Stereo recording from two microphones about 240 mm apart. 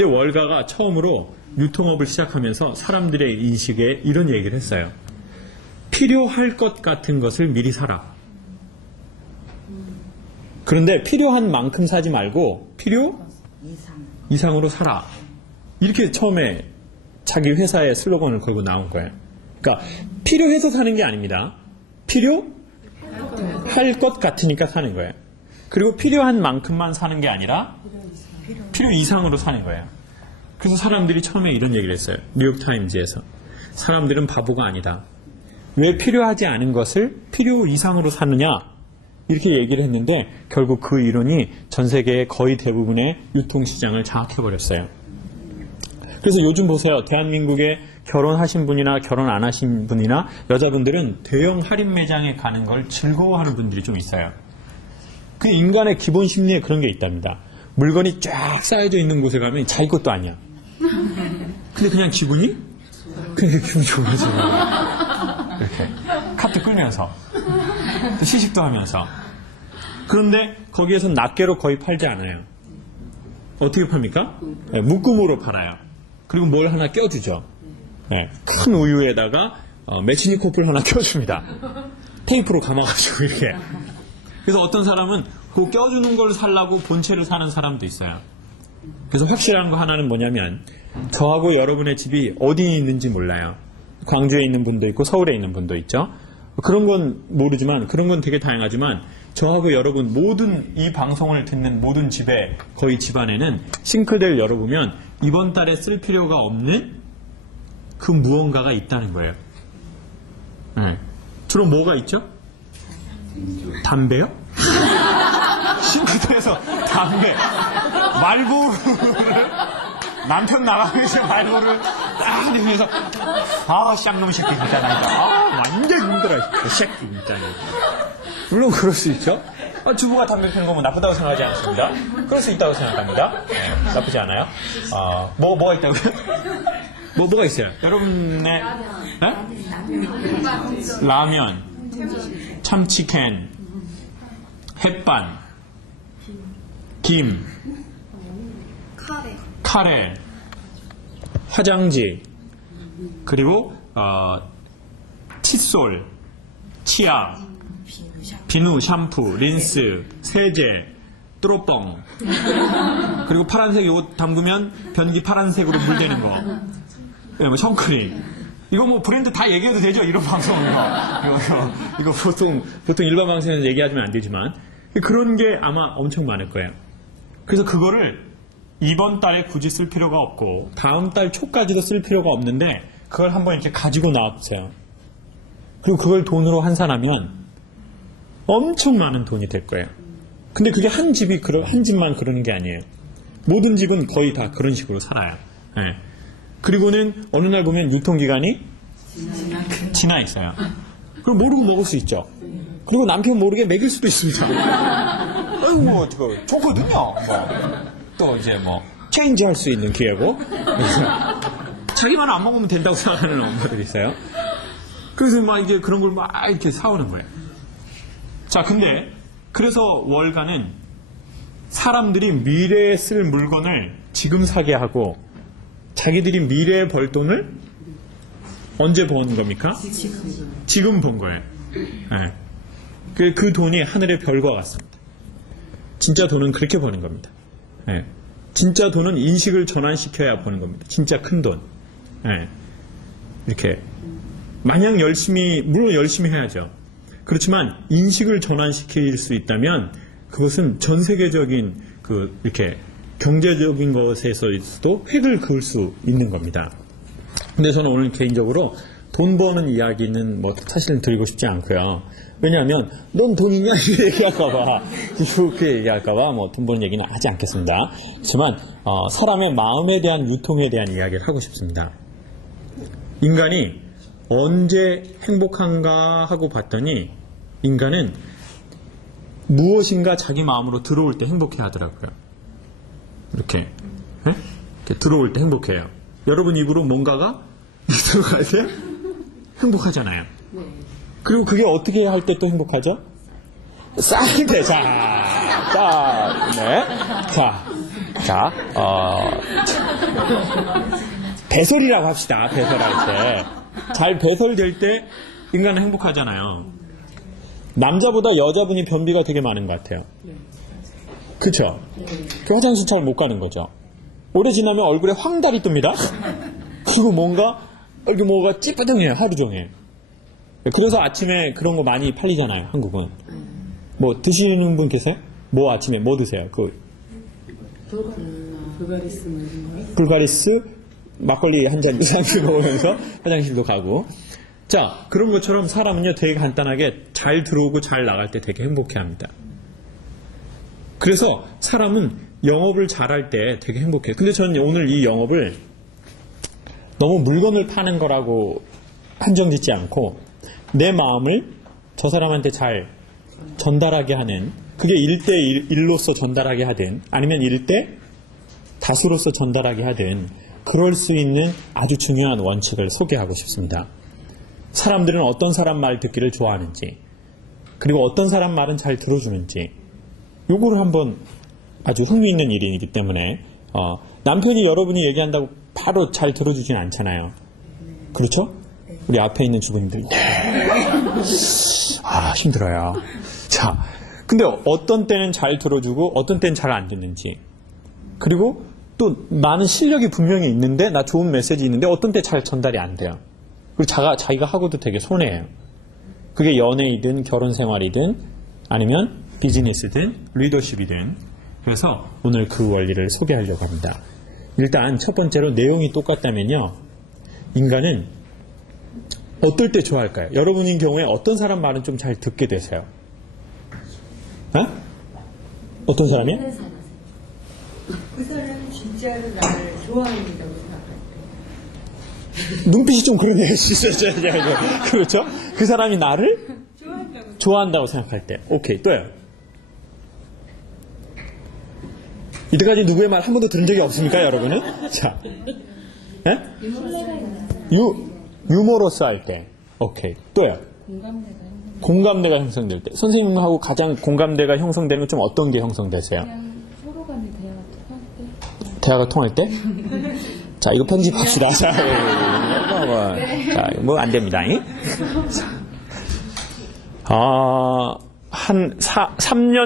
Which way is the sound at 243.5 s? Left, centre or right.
Right.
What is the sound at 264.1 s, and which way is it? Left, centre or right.
Speech, right.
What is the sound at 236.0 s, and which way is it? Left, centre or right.
Speech, right.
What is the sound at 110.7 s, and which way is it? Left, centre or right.
A man's voice, right.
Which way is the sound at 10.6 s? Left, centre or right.
Right.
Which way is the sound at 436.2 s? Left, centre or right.
Right.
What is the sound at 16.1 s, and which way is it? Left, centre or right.
A woman's voice, right.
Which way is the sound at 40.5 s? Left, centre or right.
Centre.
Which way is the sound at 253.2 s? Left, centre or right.
Right.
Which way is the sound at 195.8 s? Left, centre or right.
Right.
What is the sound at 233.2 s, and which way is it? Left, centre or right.
Speech, right.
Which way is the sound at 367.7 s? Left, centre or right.
Right.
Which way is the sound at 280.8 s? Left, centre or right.
Right.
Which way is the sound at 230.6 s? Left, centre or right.
Right.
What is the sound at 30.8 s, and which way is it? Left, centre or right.
Speech, right.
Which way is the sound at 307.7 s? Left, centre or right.
Right.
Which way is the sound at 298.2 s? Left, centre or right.
Centre.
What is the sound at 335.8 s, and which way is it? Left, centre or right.
A man's voice, right.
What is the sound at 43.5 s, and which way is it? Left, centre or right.
Speech, right.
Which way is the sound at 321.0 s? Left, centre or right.
Right.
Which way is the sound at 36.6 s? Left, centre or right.
Centre.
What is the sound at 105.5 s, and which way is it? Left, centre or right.
A man's voice, right.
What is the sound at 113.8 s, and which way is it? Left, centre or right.
Speech, right.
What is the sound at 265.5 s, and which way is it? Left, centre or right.
Speech, right.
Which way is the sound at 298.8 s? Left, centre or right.
Centre.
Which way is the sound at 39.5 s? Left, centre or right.
Right.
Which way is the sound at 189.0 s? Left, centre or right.
Right.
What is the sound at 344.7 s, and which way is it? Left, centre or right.
A man's voice, right.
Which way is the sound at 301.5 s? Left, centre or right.
Right.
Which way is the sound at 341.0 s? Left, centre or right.
Right.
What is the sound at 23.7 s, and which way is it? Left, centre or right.
Speech, right.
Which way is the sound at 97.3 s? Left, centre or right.
Right.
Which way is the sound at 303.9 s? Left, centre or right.
Right.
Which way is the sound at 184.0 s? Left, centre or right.
Right.